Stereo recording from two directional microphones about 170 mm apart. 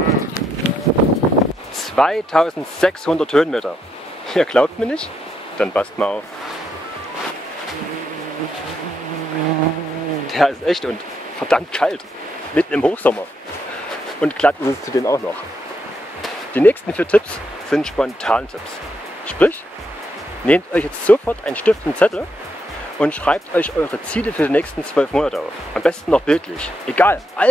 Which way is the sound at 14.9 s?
20° left (ahead or behind).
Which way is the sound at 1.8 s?
5° left (ahead or behind).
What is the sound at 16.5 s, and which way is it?
Speech, 10° left (ahead or behind).